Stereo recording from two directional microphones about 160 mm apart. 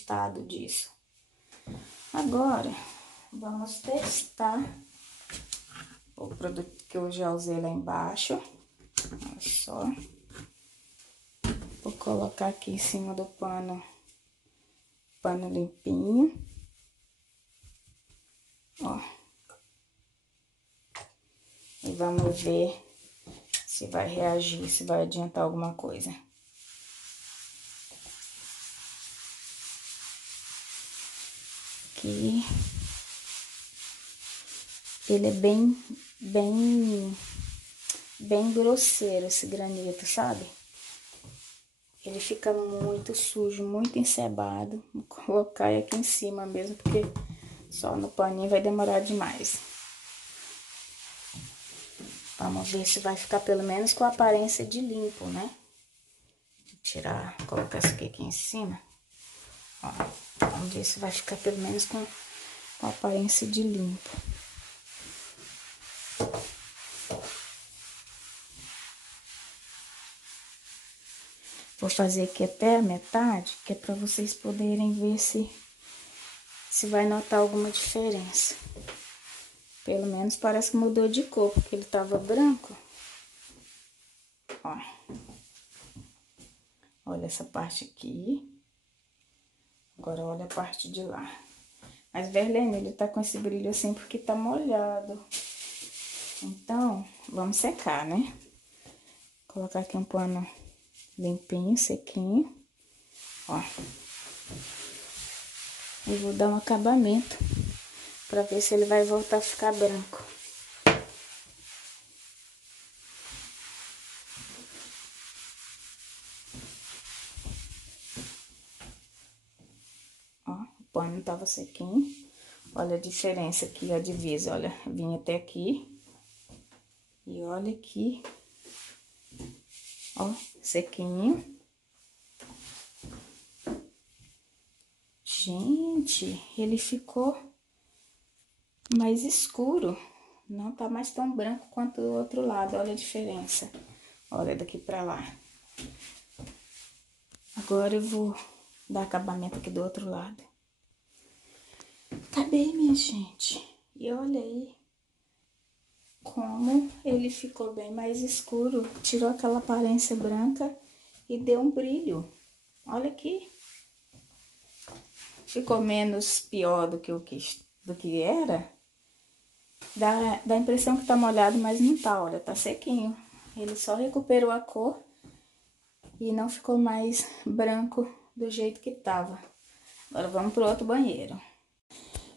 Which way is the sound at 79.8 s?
20° left (ahead or behind).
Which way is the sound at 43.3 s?
5° left (ahead or behind).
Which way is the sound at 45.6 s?
10° left (ahead or behind).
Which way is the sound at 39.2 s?
20° left (ahead or behind).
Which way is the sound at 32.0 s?
15° left (ahead or behind).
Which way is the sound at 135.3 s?
10° left (ahead or behind).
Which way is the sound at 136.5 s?
15° left (ahead or behind).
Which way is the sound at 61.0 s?
10° left (ahead or behind).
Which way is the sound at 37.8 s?
20° left (ahead or behind).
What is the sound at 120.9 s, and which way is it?
Speech, 15° left (ahead or behind).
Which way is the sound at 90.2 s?
10° left (ahead or behind).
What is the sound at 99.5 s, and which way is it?
Speech, 20° left (ahead or behind).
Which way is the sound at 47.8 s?
15° left (ahead or behind).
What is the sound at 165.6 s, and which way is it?
Speech, centre (ahead or behind).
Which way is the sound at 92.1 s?
5° left (ahead or behind).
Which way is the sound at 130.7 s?
15° left (ahead or behind).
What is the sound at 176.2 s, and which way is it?
Speech, 15° left (ahead or behind).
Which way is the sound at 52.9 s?
15° left (ahead or behind).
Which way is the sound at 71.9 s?
15° left (ahead or behind).